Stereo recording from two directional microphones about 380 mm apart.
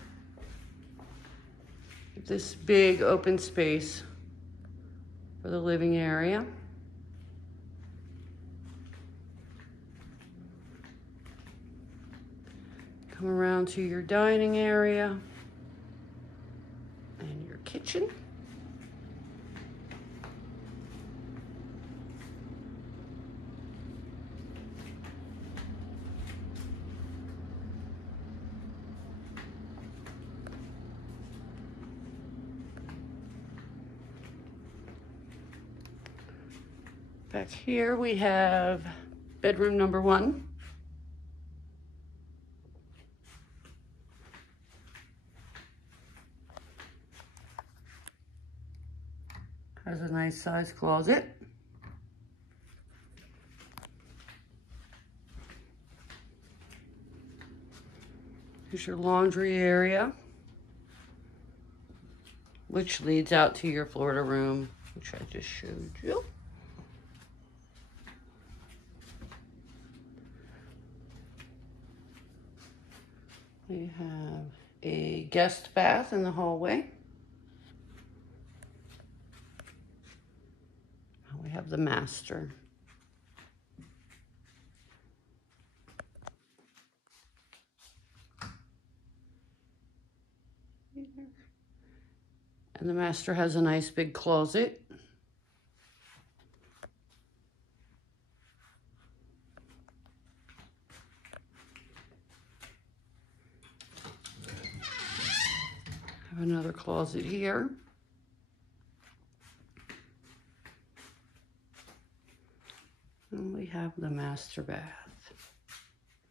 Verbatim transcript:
This big open space for the living area. Come around to your dining area and your kitchen. Back here we have bedroom number one. Has a nice size closet. Here's your laundry area, which leads out to your Florida room, which I just showed you. We have a guest bath in the hallway. We have the master. And the master has a nice big closet. Have another closet here. And we have the master bath.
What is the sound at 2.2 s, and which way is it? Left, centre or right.
Speech, centre.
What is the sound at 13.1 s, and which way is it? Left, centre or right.
Speech, centre.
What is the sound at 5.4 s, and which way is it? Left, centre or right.
Speech, centre.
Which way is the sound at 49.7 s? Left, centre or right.
Centre.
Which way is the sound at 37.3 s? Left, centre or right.
Centre.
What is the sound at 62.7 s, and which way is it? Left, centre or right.
Speech, centre.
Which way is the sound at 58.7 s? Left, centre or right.
Centre.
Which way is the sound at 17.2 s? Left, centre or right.
Centre.